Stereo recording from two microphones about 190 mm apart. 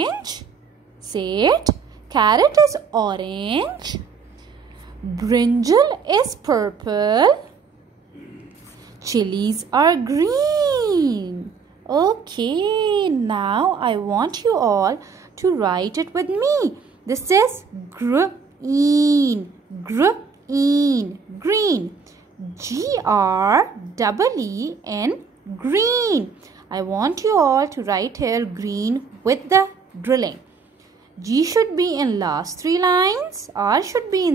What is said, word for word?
orange. Say it. Carrot is orange. Brinjal is purple. Chilies are green. Okay, now I want you all to write it with me. This is green. Green. Green. G R E E N. Green. I want you all to write here green with the drilling. G should be in last three lines. R should be in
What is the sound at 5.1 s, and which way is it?
A woman's voice, 20° right (ahead or behind).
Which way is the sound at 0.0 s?
20° right (ahead or behind).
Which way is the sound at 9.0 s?
20° right (ahead or behind).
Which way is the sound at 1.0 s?
20° right (ahead or behind).